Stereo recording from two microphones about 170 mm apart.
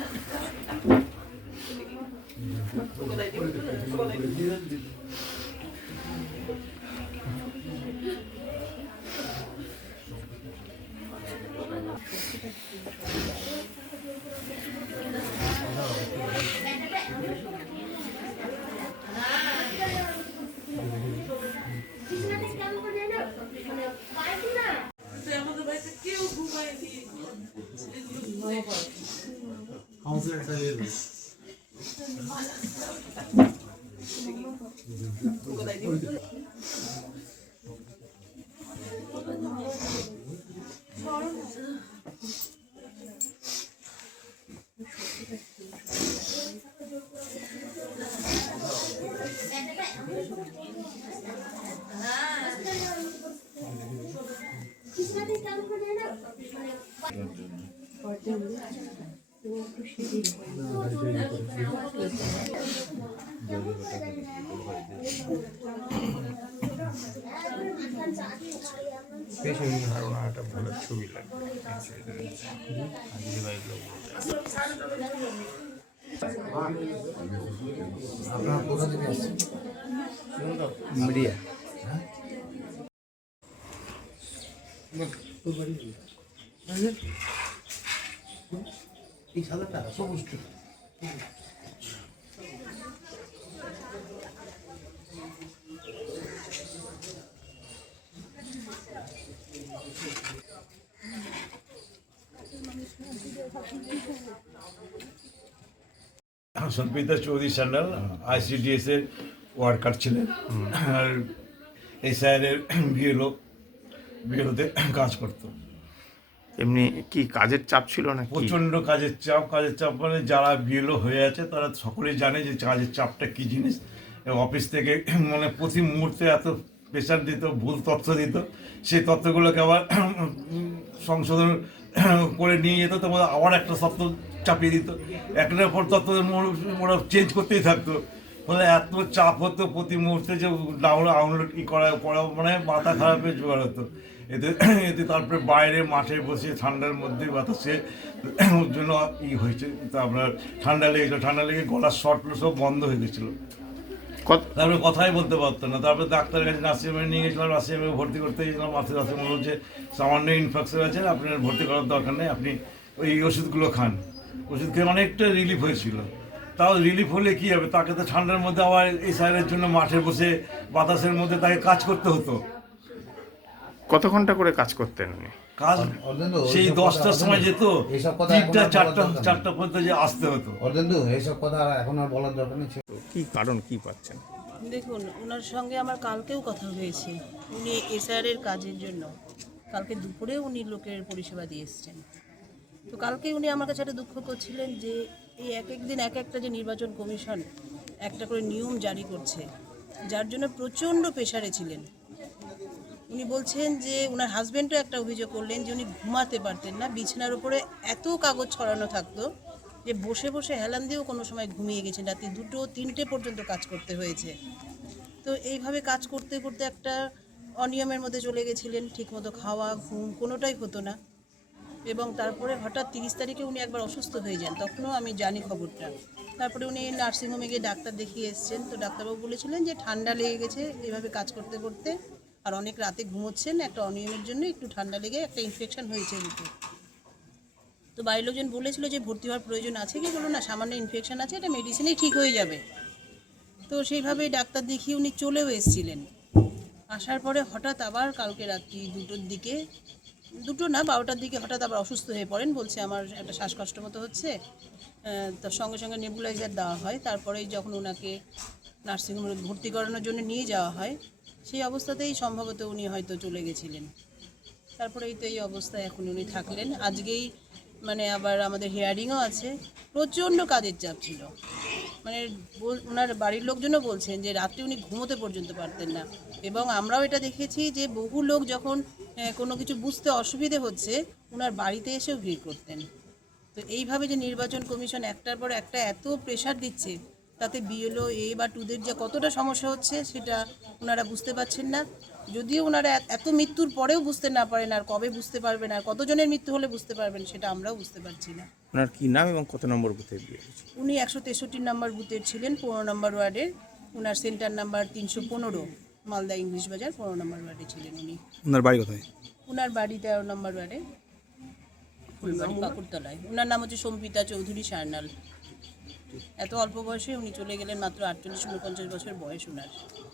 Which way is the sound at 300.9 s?
30° right (ahead or behind).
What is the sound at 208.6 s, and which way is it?
Speech, 5° right (ahead or behind).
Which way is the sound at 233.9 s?
30° right (ahead or behind).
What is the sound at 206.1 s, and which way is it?
Speech, 5° right (ahead or behind).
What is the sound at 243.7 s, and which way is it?
Speech, 35° right (ahead or behind).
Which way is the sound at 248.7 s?
30° right (ahead or behind).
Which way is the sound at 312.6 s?
30° right (ahead or behind).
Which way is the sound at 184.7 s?
Centre (ahead or behind).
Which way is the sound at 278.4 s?
5° right (ahead or behind).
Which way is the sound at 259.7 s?
5° right (ahead or behind).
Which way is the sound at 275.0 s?
5° right (ahead or behind).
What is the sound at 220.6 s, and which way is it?
Speech, 5° right (ahead or behind).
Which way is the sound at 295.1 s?
35° right (ahead or behind).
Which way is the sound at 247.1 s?
Centre (ahead or behind).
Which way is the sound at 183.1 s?
60° left (ahead or behind).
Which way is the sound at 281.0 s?
5° right (ahead or behind).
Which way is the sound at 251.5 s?
30° right (ahead or behind).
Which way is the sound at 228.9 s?
5° right (ahead or behind).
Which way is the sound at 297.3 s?
35° right (ahead or behind).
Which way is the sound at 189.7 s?
5° right (ahead or behind).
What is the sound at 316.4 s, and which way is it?
Speech, 30° right (ahead or behind).